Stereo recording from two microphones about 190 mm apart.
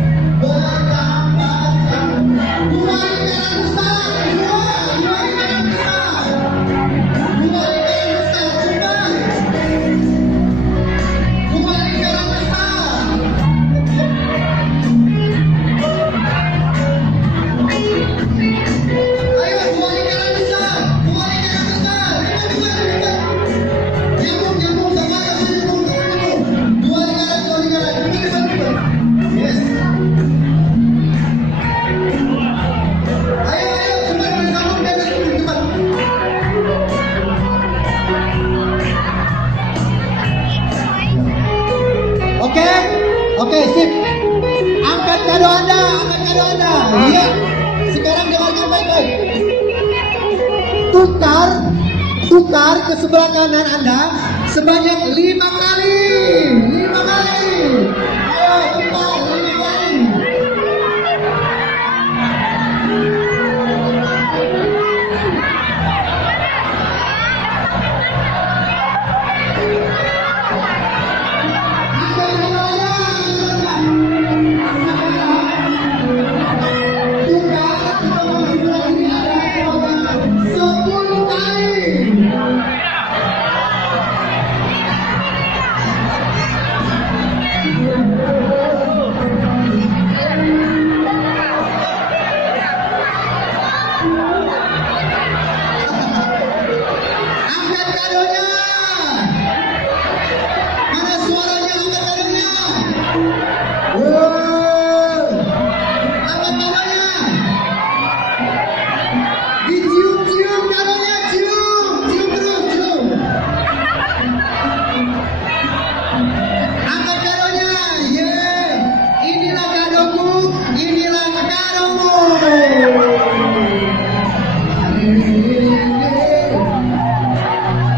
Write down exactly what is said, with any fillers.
Oke, sip. Angkat kado Anda, angkat kado Anda. Iya. Sekarang dengarkan baik-baik. Tukar, tukar ke sebelah kanan Anda sebanyak lima kali. Lima kali. Ayo, tukar lima kali.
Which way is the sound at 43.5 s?
Centre (ahead or behind).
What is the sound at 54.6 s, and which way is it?
Speech, 55° right (ahead or behind).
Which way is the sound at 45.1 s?
15° right (ahead or behind).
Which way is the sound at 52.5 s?
20° right (ahead or behind).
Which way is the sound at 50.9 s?
20° right (ahead or behind).